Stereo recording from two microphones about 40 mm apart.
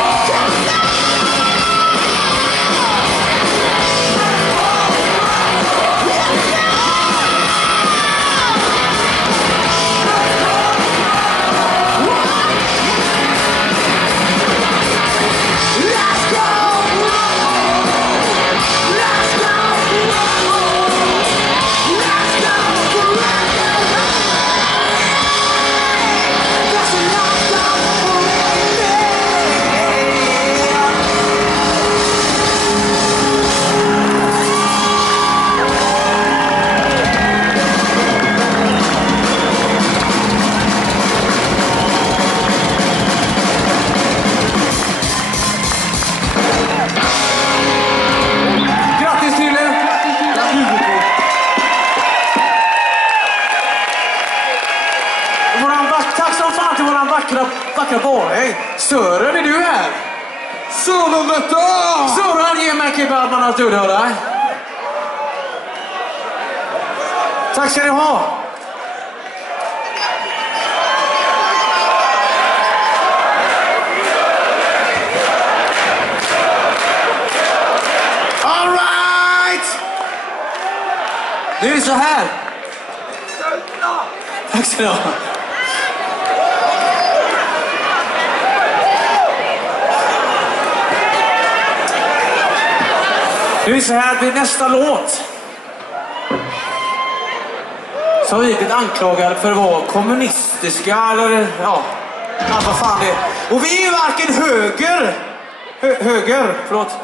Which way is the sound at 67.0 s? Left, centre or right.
Centre.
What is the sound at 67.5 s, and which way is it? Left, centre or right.
A man's voice, centre.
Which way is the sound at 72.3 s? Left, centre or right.
Centre.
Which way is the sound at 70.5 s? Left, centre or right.
Centre.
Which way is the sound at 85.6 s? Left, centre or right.
Centre.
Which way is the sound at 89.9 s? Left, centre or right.
Centre.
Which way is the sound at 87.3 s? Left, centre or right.
Centre.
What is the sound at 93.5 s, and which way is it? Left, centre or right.
A man's voice, centre.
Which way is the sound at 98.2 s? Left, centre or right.
Centre.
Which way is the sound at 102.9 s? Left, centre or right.
Centre.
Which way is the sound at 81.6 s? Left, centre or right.
Centre.